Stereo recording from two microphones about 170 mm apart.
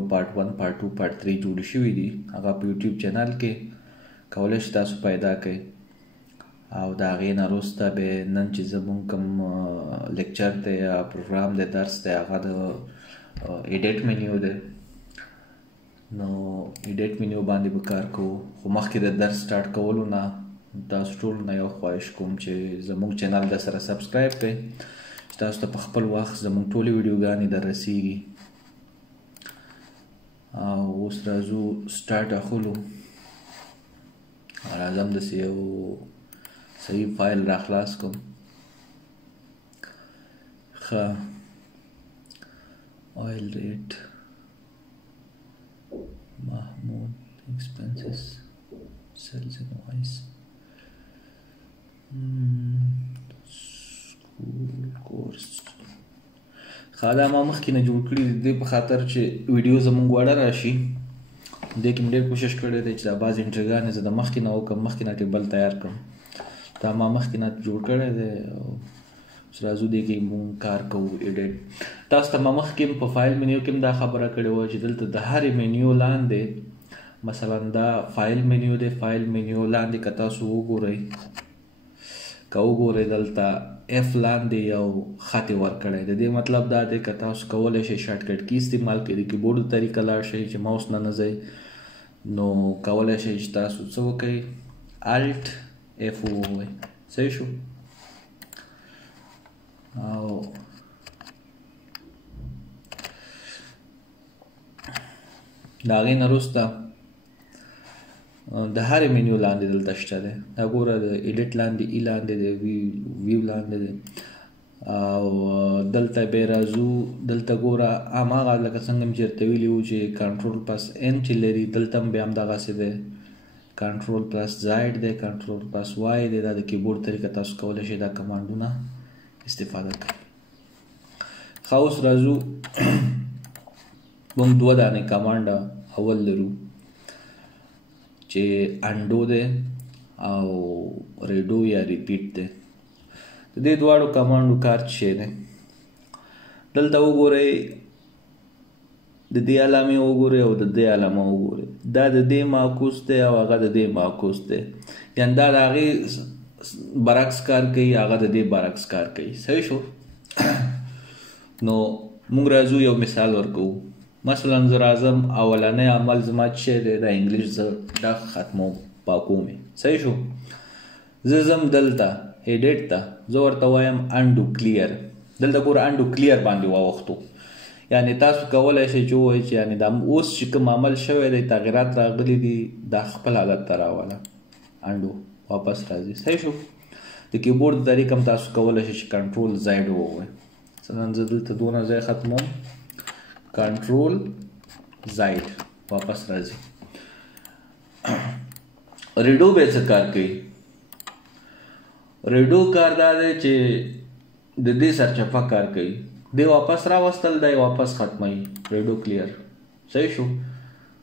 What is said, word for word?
Part one part two part three जूड़ी शुई दी आगा पे YouTube channel के कौले श तासु पैदा कई او دا غین روسته به نن چې زمون کوم لیکچر ته یا پروګرام د درس ته هغه د ایډیټ منیو ده نو ایډیټ منیو باندې به کار کوو خو مخکې د درس سٹارټ کولو نه تاسو ټول نه یو خواهش کوم چې زموږ چینل د سره سبسکرایب کړئ چې تاسو ته په خپل وخت زموږ ټولې ویډیوګانې در رسیږي او اوس راځو سٹارټ اخلو راځم داسې یو صحیح فایل را خلاص کوم ښه oil rate Mahmoud expenses sales invoice hmm. school course خاله ما مخکې نه جوړ کړي دي په خاطر چې ویډیو زمونږ واړه راشي دې کې مې ډېر کوشش کړی دی چې دا بعضې انټرګانې زه د مخکې نه وکړم مخکې نه ټیبل تیار کړم دا ما مخکې نه جوړ کړی دی اوس راځو دې کې مونږ کار کوو ایډیټ تاسو ته ما مخکې په فایل منیو کې دا خبره کړې وه چې دلته د هرې منیو لاندې مثلا دا فایل منیو دی فایل منیو لاندې که تاسو وګورئ که وګورئ دلته اف لاندې یو خط یې ورکړی د دې مطلب دا دی که تاسو کولی شئ شارټکټ کی استعمال کړئ د کیبورډ د طریقه لاړ شئ چې ماوس نه نه ځئ نو کولی شئ چې تاسو څه وکئ الټ اف ووهئ صحیح شو او د هغې نه وروسته د هرې منیو لاندې دلته شته دی دا ګوره د ایډیټ لاندې ای لاندې دی ویو لاندې دی او دلته بیا راځو دلته ګوره هماغه لکه څنګه مې چېرته ویلي وو چې کنټرول پلس ان چې لري دلته هم بیا همدغسې دی کنټرول پلس زاید دی کنټرول پلس وای دی دا د کیبورډ طریقه تاسو کولی شئ دا کمانډونه استفاده کړئ ښه اوس راځو موږ دوه دانې کمانډ اول لرو چې انډو دی او ریډو یا ریپیټ دی د دې دواړو کمانډو کار څه شی دی دلته وګورئ د دې علامې وګورئ او د دې علامه وګورئ دا د دې معکوس دی او هغه د دې معکوس دی یعنې دا د هغې برعکس کار کوي هغه د دې برعکس کار کوي صحیح شو نو موږ راځو یو مثال ورکوو مثلا زه راځم اولنی عمل زما چې شی دی دا انګلیش زه دا ختموم پاکوم یې صحیح شو زه ځم دلته ایډیټ ته زه ورته وایم انډو کلیر دلته ګوره انډو کلیر باندې واوښتو یعنې تاسو کولی شئ چې ووایئ چې یعنې دا اوس چې کوم عمل شوی دی تغیرات راغلي دي دا خپل حالت ته راوله انډو واپس راځي صحیح شو د کیبورډ د طریقه هم تاسو کولی شئ چې کنټرول زاید ووایئ مثلا زه دلته دونه ځای ختموم کنټرول زاید واپس راځي ریډو به څه کار کوي ریډو کار دا دی چې د دې سرچپه کار کوي دی واپس راوستل دی واپس ختموي ریډو کلیر صحیح شو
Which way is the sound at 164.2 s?
45° left (ahead or behind).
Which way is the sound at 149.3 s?
50° left (ahead or behind).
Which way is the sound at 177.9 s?
40° left (ahead or behind).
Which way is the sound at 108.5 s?
45° left (ahead or behind).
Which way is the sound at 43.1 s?
50° left (ahead or behind).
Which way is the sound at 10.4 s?
50° left (ahead or behind).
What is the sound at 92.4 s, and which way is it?
Speech, 45° left (ahead or behind).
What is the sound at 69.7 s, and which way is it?
A man's voice, 40° left (ahead or behind).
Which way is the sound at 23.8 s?
55° left (ahead or behind).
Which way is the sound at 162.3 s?
45° left (ahead or behind).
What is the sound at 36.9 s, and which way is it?
Speech, 40° left (ahead or behind).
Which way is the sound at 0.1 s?
50° left (ahead or behind).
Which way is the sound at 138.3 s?
40° left (ahead or behind).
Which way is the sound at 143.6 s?
45° left (ahead or behind).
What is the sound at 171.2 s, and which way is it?
A man's voice, 40° left (ahead or behind).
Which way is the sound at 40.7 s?
55° left (ahead or behind).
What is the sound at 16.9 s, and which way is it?
Speech, 45° left (ahead or behind).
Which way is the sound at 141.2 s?
40° left (ahead or behind).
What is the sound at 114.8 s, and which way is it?
A man's voice, 50° left (ahead or behind).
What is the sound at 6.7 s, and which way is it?
Speech, 50° left (ahead or behind).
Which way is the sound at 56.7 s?
50° left (ahead or behind).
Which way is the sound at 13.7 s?
50° left (ahead or behind).